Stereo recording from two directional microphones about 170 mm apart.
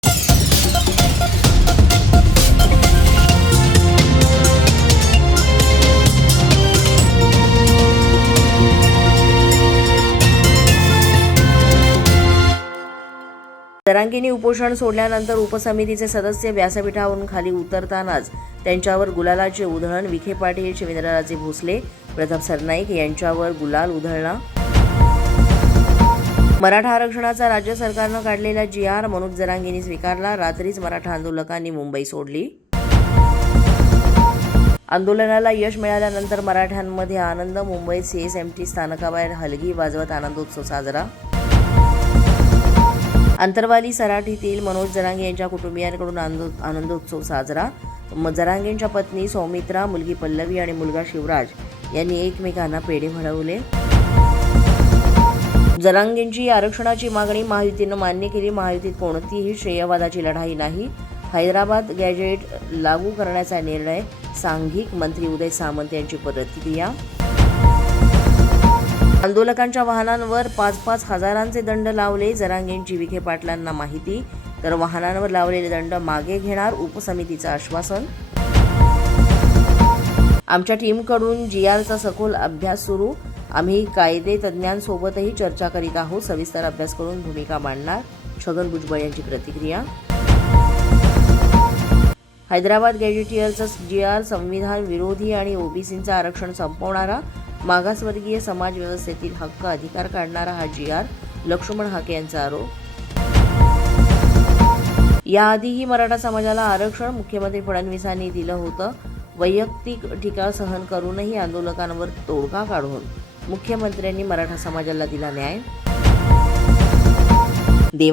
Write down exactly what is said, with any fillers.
जरांगींनी उपोषण सोडल्यानंतर उपसमितीचे सदस्य व्यासपीठावरून खाली उतरतानाच त्यांच्यावर गुलालाचे उधळण विखे पाटील, शिवेंद्रराजे भोसले, प्रताप सरनाईक यांच्यावर गुलाल उधळला। मराठा आरक्षणाचा राज्य सरकारनं काढलेला जी आर मनोज जरांगींनी स्वीकारला। रात्रीच मराठा आंदोलकांनी मुंबई सोडली। आंदोलनाला यश मिळाल्यानंतर मराठ्यांमध्ये आनंद। मुंबईत सी एस एम टी स्थानकाबाहेर हलगी वाजवत आनंदोत्सव साजरा। अंतरवाली सराटीतील मनोज जरांगे यांच्या कुटुंबियांकडून आनंदोत्सव साजरा। जरांगेंच्या पत्नी सौमित्रा, मुलगी पल्लवी आणि मुलगा शिवराज यांनी एकमेकांना पेढे भरवले। जरांगेंची आरक्षणाची मागणी महायुतीनं मान्य केली। महायुतीत कोणतीही श्रेयवादाची लढाई नाही। हैदराबाद गॅजेट लागू करण्याचा निर्णय सांघिक मंत्री उदय सामंत यांची प्रतिक्रिया। आंदोलकांच्या वाहनांवर पाच पाच हजारांचे दंड लावले। जरांगेंची विखे पाटलांना माहिती, तर वाहनांवर लावलेले दंड मागे घेणार उपसमितीचं आश्वासन। आमच्या टीमकडून जी आरचा सखोल अभ्यास सुरू। आम्ही कायदे तज्ज्ञांसोबतही चर्चा करीत आहोत। सविस्तर अभ्यास करून भूमिका मांडणार, छगन भुजबळ यांची प्रतिक्रिया। हैदराबाद गॅजेटियरचा जी आर संविधान विरोधी आणि ओबीसींचं आरक्षण संपवणारा, मागासवर्गीय समाज व्यवस्थेतील हक्क अधिकार काढणारा हा जी आर, लक्ष्मण हाके यांचा आरोप। याआधीही मराठा समाजाला आरक्षण मुख्यमंत्री फडणवीसांनी दिलं होतं। वैयक्तिक टीका सहन करूनही आंदोलकांवर तोडगा काढून मुख्यमंत्र्यांनी मराठा समाजाला दिला न्याय।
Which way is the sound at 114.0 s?
10° left (ahead or behind).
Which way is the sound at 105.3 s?
10° left (ahead or behind).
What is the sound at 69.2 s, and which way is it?
Speech, 10° left (ahead or behind).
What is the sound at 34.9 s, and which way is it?
Speech, 10° left (ahead or behind).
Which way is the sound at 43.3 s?
10° left (ahead or behind).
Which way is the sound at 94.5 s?
10° left (ahead or behind).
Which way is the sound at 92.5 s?
15° left (ahead or behind).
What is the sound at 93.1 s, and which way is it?
A woman's voice, centre (ahead or behind).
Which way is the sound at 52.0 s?
15° left (ahead or behind).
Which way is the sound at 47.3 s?
10° left (ahead or behind).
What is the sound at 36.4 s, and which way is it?
A woman's voice, 15° left (ahead or behind).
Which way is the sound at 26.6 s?
10° left (ahead or behind).